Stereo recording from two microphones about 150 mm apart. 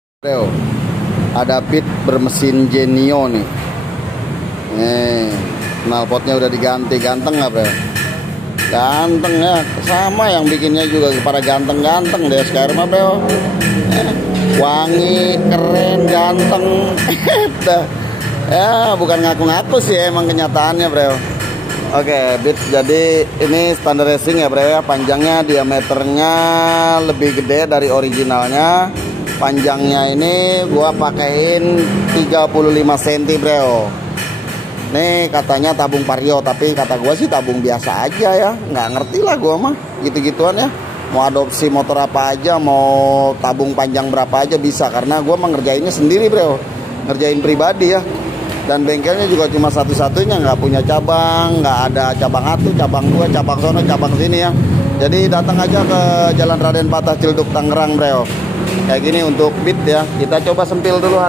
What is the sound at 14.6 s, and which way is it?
Speech, 30° left (ahead or behind).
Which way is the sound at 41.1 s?
25° left (ahead or behind).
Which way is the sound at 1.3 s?
25° left (ahead or behind).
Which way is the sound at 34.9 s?
20° left (ahead or behind).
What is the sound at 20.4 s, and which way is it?
Speech, 20° left (ahead or behind).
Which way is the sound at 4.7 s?
20° left (ahead or behind).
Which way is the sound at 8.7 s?
25° left (ahead or behind).